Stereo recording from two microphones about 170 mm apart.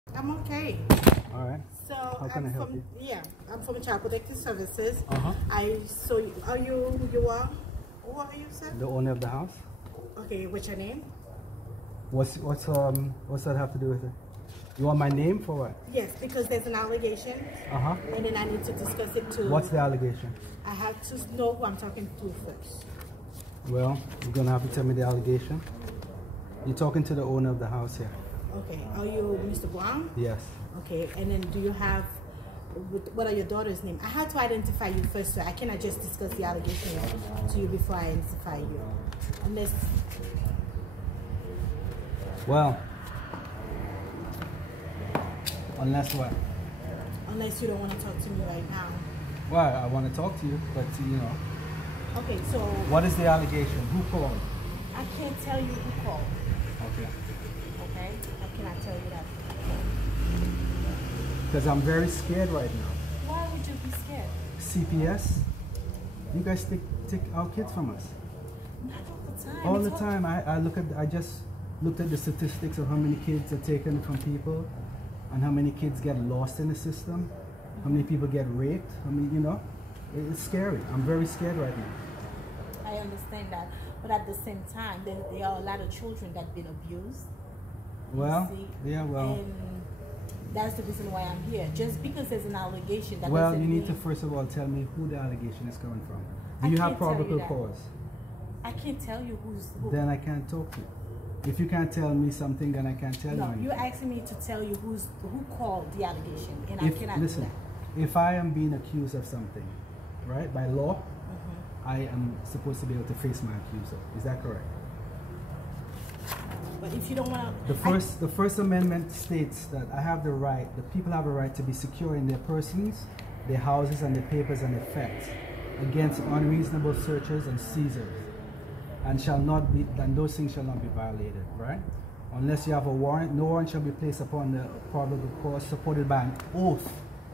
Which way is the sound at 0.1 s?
20° right (ahead or behind).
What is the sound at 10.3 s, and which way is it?
A woman's voice, 20° right (ahead or behind).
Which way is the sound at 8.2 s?
20° right (ahead or behind).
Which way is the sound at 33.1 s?
25° right (ahead or behind).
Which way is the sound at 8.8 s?
10° left (ahead or behind).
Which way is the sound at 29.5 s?
25° right (ahead or behind).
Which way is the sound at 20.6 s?
30° right (ahead or behind).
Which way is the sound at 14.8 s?
Centre (ahead or behind).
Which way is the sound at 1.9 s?
25° right (ahead or behind).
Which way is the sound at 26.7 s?
10° left (ahead or behind).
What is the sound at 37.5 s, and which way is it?
A woman's voice, 25° right (ahead or behind).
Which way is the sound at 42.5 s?
10° left (ahead or behind).